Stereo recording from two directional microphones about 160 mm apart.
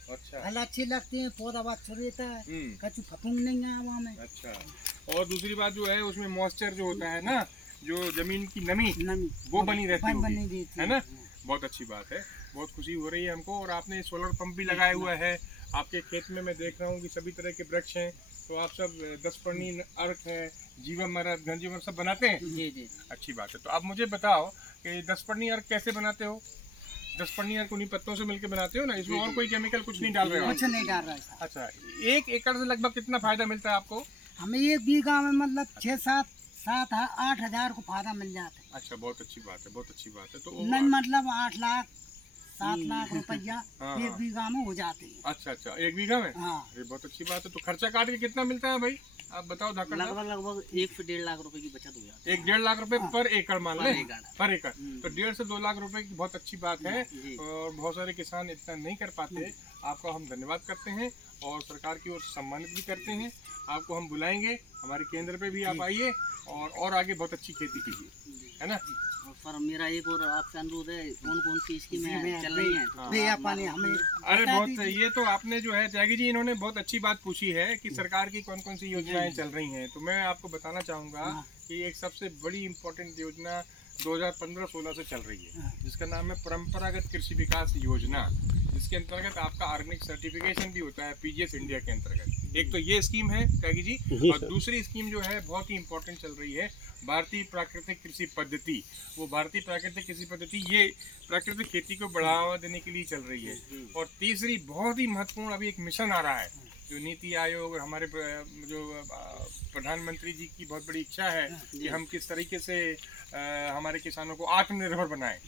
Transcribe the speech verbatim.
अच्छा, फल अच्छी लगती है, पौधा अच्छा रहता है, कछु फफूंद नहीं है हवा में। अच्छा, और दूसरी बात जो है उसमें मॉइस्चर जो होता है ना, जो जमीन की नमी नमी वो बनी रहती है, है ना। बहुत अच्छी बात है, बहुत खुशी हो रही है हमको। और आपने सोलर पंप भी लगाया हुआ है आपके खेत में, मैं देख रहा हूँ कि सभी तरह के वृक्ष हैं। तो आप सब दसपर्णी अर्क है, जीवामृत, घन जीवामृत सब बनाते हैं? जी जी, अच्छी बात है। तो आप मुझे बताओ कि दसपर्णी अर्क कैसे बनाते हो? दसपर्णी अर्क उन्हीं पत्तों से मिलकर बनाते हो ना, इसमें और कोई केमिकल कुछ नहीं डाल रहे हो? कुछ नहीं डाल रहा है। अच्छा, एक एकड़ से लगभग कितना फायदा मिलता है आपको? हमें एक बीघा में मतलब छह सात सात आठ हजार को फायदा मिल जाता है। अच्छा, बहुत अच्छी बात है, बहुत अच्छी बात है। तो नहीं मतलब आठ लाख सात लाख रुपया एक बीघा में हो जाते हैं। अच्छा अच्छा, एक बीघा में? हाँ, ये बहुत अच्छी बात है। तो खर्चा काट के कितना मिलता है भाई, आप बताओ? लगभग लगभग एक से डेढ़ लाख रुपए की बचत हो जाती है। एक डेढ़ लाख रुपए पर एकड़ मान लें, पर एकड़ तो डेढ़ से दो लाख रुपए की बहुत अच्छी बात है। और बहुत सारे किसान इतना नहीं कर पाते। आपका हम धन्यवाद करते हैं और सरकार की ओर सम्मानित भी करते हैं। आपको हम बुलाएंगे, हमारे केंद्र पे भी आप आइए और और आगे बहुत अच्छी खेती कीजिए, है ना। सर मेरा एक और आपसे अनुरोध है, कौन कौन सी स्कीमें चल रही हैं? अरे बहुत, ये तो आपने जो है त्यागी जी, इन्होंने बहुत अच्छी बात पूछी है कि सरकार की कौन कौन सी योजनाएं चल रही हैं। तो मैं आपको बताना चाहूँगा कि एक सबसे बड़ी इम्पोर्टेंट योजना दो हज़ार पंद्रह सोलह से चल रही है, जिसका नाम है परंपरागत कृषि विकास योजना, जिसके अंतर्गत आपका ऑर्गेनिक सर्टिफिकेशन भी होता है पीजीएस इंडिया के अंतर्गत। एक तो ये स्कीम है त्यागी जी, और दूसरी स्कीम जो है बहुत ही इम्पोर्टेंट चल रही है, भारतीय प्राकृतिक कृषि पद्धति। वो भारतीय प्राकृतिक कृषि पद्धति ये प्राकृतिक खेती को बढ़ावा देने के लिए चल रही है। और तीसरी बहुत ही महत्वपूर्ण अभी एक मिशन आ रहा है, जो नीति आयोग और हमारे जो प्रधानमंत्री जी की बहुत बड़ी इच्छा है कि हम किस तरीके से आ, हमारे किसानों को आत्मनिर्भर बनाएं।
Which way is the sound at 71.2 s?
25° left (ahead or behind).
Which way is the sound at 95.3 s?
10° right (ahead or behind).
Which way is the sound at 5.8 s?
30° left (ahead or behind).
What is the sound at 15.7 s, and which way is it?
Speech, 15° left (ahead or behind).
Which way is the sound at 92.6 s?
30° right (ahead or behind).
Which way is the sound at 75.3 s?
15° right (ahead or behind).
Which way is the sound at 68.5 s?
25° right (ahead or behind).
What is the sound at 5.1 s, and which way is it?
Speech, 50° left (ahead or behind).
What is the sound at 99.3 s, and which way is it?
Speech, 25° right (ahead or behind).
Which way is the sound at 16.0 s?
40° left (ahead or behind).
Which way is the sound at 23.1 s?
10° right (ahead or behind).